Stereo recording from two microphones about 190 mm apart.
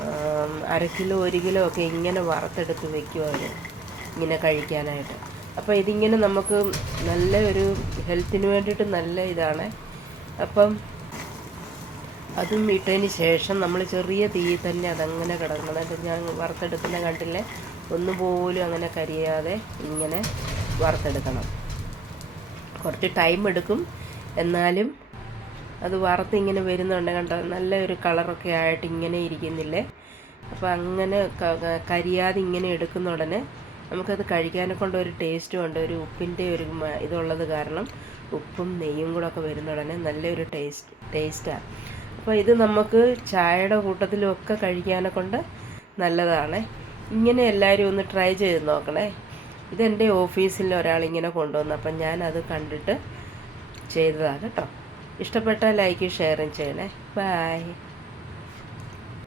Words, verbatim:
അര കിലോ ഒരു കിലോ ഒക്കെ ഇങ്ങനെ വറുത്തെടുത്ത് വെക്കും അവർ ഇങ്ങനെ കഴിക്കാനായിട്ട്. അപ്പോൾ ഇതിങ്ങനെ നമുക്ക് നല്ല ഒരു ഹെൽത്തിന് വേണ്ടിയിട്ട് നല്ല ഇതാണ്. അപ്പം അതും ഇട്ടതിന് ശേഷം നമ്മൾ ചെറിയ തീ തന്നെ അതങ്ങനെ കിടക്കണം. ഞാൻ വറുത്തെടുക്കുന്ന കണ്ടില്ലേ, ഒന്നുപോലും അങ്ങനെ കരിയാതെ ഇങ്ങനെ വറുത്തെടുക്കണം. കുറച്ച് ടൈം എടുക്കും, എന്നാലും അത് വറുത്ത് ഇങ്ങനെ വരുന്നുണ്ട് കണ്ടോ, നല്ലൊരു കളറൊക്കെ ആയിട്ട് ഇങ്ങനെ ഇരിക്കുന്നില്ലേ. അപ്പോൾ അങ്ങനെ കരിയാതെ ഇങ്ങനെ എടുക്കുന്ന ഉടനെ നമുക്കത് കഴിക്കാനെ കൊണ്ട് ഒരു ടേസ്റ്റും ഉണ്ട്. ഒരു ഉപ്പിൻ്റെ ഒരു ഇതുള്ളത് കാരണം ഉപ്പും നെയ്യും കൂടെ ഒക്കെ വരുന്ന ഉടനെ നല്ലൊരു ടേസ്റ്റ് ടേസ്റ്റാണ്. അപ്പോൾ ഇത് നമുക്ക് ചായയുടെ കൂട്ടത്തിലുമൊക്കെ കഴിക്കാനെ കൊണ്ട് നല്ലതാണ്. ഇങ്ങനെ എല്ലാവരും ഒന്ന് ട്രൈ ചെയ്ത് നോക്കണേ. ഇതെൻ്റെ ഓഫീസിൽ ഒരാളിങ്ങനെ കൊണ്ടുവന്നു, അപ്പം ഞാനത് കണ്ടിട്ട് ചെയ്തതാണ് കേട്ടോ. ഇഷ്ടപ്പെട്ടാൽ ലൈക്ക് ഷെയറും ചെയ്യണേ. ബൈ.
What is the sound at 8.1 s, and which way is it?
Speech, 15° right (ahead or behind).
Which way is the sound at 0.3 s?
15° right (ahead or behind).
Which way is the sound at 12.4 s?
15° right (ahead or behind).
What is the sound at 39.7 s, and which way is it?
Speech, 15° right (ahead or behind).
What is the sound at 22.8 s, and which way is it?
A woman's voice, 15° right (ahead or behind).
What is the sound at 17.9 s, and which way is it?
Speech, 15° right (ahead or behind).